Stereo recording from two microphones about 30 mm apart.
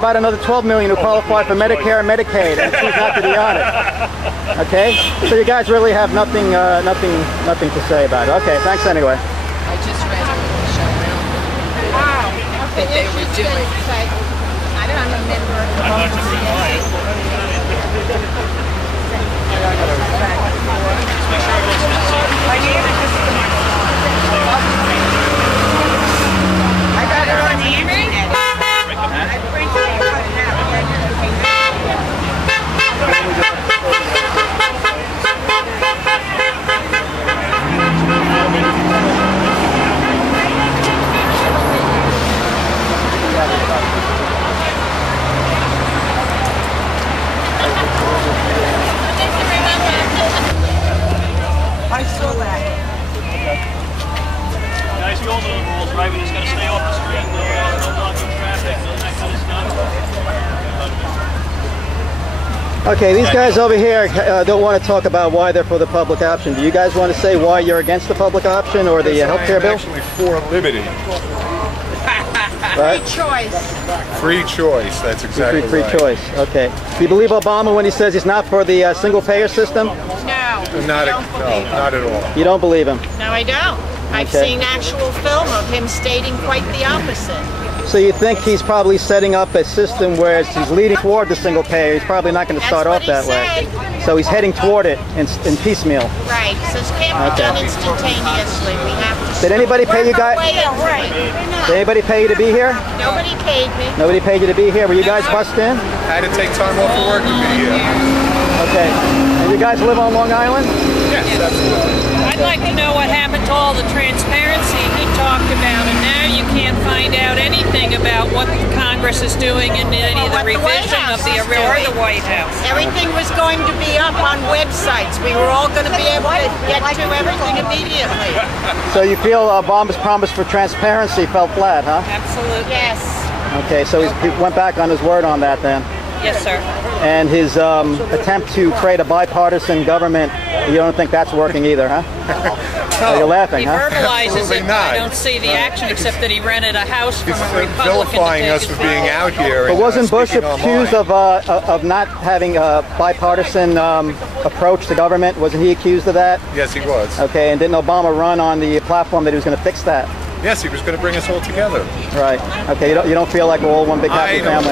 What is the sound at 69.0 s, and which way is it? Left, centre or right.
Speech, centre.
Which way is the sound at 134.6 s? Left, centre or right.
Right.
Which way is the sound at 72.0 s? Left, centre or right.
Centre.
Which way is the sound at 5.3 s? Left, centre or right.
Right.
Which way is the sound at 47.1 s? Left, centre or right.
Centre.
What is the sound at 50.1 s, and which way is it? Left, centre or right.
Vehicle, centre.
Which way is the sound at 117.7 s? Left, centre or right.
Centre.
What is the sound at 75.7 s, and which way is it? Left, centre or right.
Speech, right.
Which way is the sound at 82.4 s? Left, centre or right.
Right.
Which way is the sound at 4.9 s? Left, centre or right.
Centre.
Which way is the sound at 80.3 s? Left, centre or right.
Centre.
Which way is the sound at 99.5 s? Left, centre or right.
Right.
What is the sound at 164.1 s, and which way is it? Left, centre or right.
Speech, centre.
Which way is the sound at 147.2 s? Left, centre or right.
Centre.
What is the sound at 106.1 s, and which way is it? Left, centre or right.
Speech, centre.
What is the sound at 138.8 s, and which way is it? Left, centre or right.
Speech, right.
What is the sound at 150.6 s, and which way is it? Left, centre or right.
Speech, right.